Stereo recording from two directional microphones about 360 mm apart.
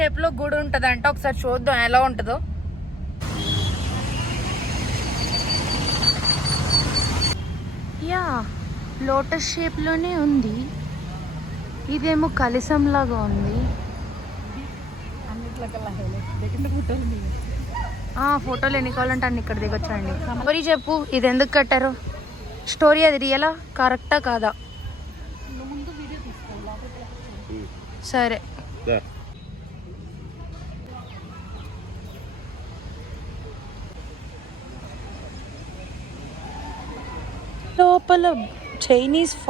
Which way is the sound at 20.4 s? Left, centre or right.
Centre.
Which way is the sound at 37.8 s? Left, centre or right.
Centre.